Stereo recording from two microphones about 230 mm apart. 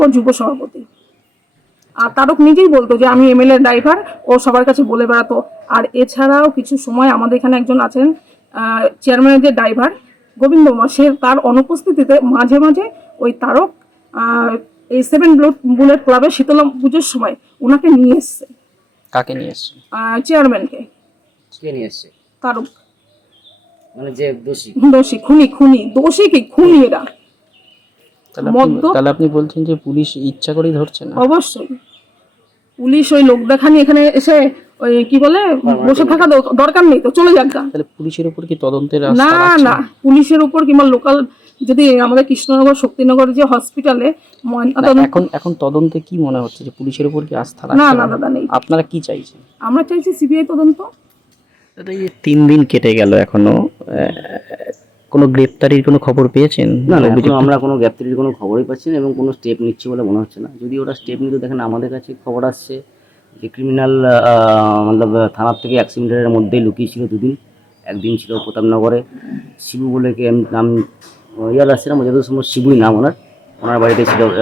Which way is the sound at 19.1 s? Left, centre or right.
Centre.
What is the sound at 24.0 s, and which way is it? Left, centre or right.
Speech, right.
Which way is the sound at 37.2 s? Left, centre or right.
Centre.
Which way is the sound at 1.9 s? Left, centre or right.
Centre.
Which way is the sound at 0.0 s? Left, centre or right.
Centre.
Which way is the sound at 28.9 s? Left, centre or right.
Centre.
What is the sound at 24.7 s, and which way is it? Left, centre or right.
Speech, centre.